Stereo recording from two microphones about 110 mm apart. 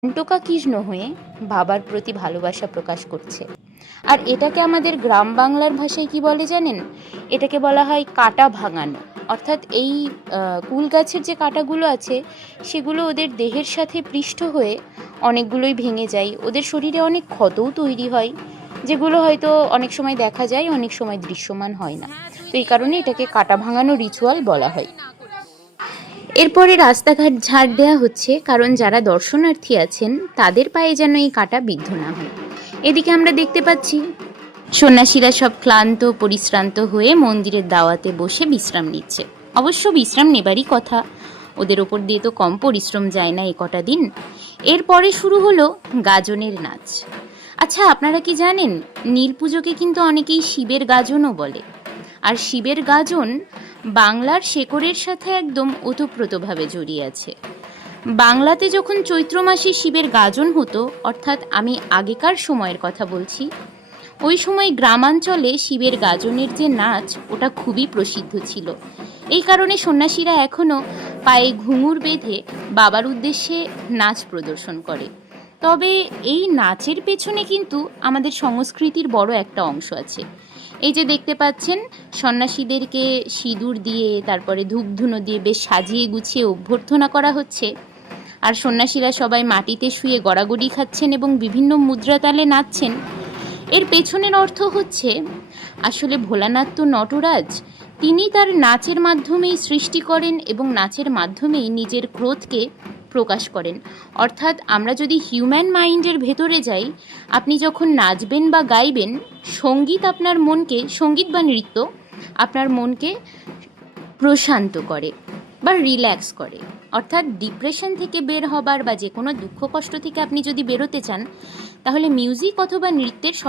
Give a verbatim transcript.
ঘণ্টকা কৃষ্ণ হয়ে বাবার প্রতি ভালোবাসা প্রকাশ করছে। আর এটাকে আমাদের গ্রাম বাংলার ভাষায় কি বলে জানেন? এটাকে বলা হয় কাটা ভাঙানো। অর্থাৎ এই কুল গাছের যে কাঁটাগুলো আছে সেগুলো ওদের দেহের সাথে পৃষ্ঠ হয়ে অনেকগুলোই ভেঙে যায়, ওদের শরীরে অনেক ক্ষতও তৈরি হয়, যেগুলো হয়তো অনেক সময় দেখা যায়, অনেক সময় দৃশ্যমান হয় না। তো এই কারণে এটাকে কাটা ভাঙানো রিচুয়াল বলা হয়। এরপরে রাস্তাঘাট ঝাড় দেওয়া হচ্ছে, কারণ যারা দর্শনার্থী আছেন তাদের পায়ে যেন এই কাঁটা বিদ্ধ না হয়। এদিকে আমরা দেখতে পাচ্ছি সন্ন্যাসীরা সব ক্লান্ত পরিশ্রান্ত হয়ে মন্দিরের দাওয়াতে বসে বিশ্রাম নিচ্ছে। অবশ্য বিশ্রাম নেবারই কথা, ওদের ওপর দিয়ে তো কম পরিশ্রম যায় না এ কটা দিন। এরপরে শুরু হলো গাজনের নাচ। আচ্ছা, আপনারা কি জানেন নীল পুজোকে কিন্তু অনেকেই শিবের গাজনও বলে। আর শিবের গাজন বাংলার শেকড়ের সাথে একদম ওতপ্রোতভাবে জড়িয়ে আছে। বাংলাতে যখন চৈত্র মাসে শিবের গাজন হতো, অর্থাৎ আমি আগেকার সময়ের কথা বলছি, ওই সময় গ্রামাঞ্চলে শিবের গাজনের যে নাচ ওটা খুবই প্রসিদ্ধ ছিল। এই কারণে সন্ন্যাসীরা এখনও পায়ে ঘুঙুর বেঁধে বাবার উদ্দেশ্যে নাচ প্রদর্শন করে। তবে এই নাচের পেছনে কিন্তু আমাদের সংস্কৃতির বড় একটা অংশ আছে। এই যে দেখতে পাচ্ছেন সন্ন্যাসীদেরকে সিঁদুর দিয়ে তারপরে ধূপধুনো দিয়ে বেশ সাজিয়ে গুছিয়ে অভ্যর্থনা করা হচ্ছে, আর সন্ন্যাসীরা সবাই মাটিতে শুয়ে গড়াগড়ি খাচ্ছেন এবং বিভিন্ন মুদ্রা তালে নাচছেন। এর পেছনের অর্থ হচ্ছে আসলে ভোলানাথ তো নটরাজ, তিনি তার নাচের মাধ্যমেই সৃষ্টি করেন এবং নাচের মাধ্যমেই নিজের ক্রোধকে প্রকাশ করেন। অর্থাৎ আমরা যদি হিউম্যান মাইন্ডের ভেতরে যাই, আপনি যখন নাচবেন বা গাইবেন, সঙ্গীত আপনার মনকে, সঙ্গীত বা নৃত্য আপনার মনকে প্রশান্ত করে বা রিল্যাক্স করে। অর্থাৎ ডিপ্রেশন থেকে বের হবার বা যে কোনো দুঃখ কষ্ট থেকে আপনি যদি বেরোতে চান, তাহলে মিউজিক অথবা নৃত্যের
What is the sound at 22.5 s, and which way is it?
A woman's voice, 25° right (ahead or behind).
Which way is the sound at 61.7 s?
50° right (ahead or behind).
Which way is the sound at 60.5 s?
55° right (ahead or behind).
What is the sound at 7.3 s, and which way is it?
A woman's voice, 25° right (ahead or behind).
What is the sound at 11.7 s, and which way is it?
A woman's voice, 25° right (ahead or behind).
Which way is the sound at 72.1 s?
45° right (ahead or behind).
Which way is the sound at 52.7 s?
45° right (ahead or behind).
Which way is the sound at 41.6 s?
55° right (ahead or behind).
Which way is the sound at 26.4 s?
30° right (ahead or behind).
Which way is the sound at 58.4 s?
55° right (ahead or behind).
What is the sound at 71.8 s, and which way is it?
A woman's voice, 30° right (ahead or behind).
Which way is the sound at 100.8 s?
50° right (ahead or behind).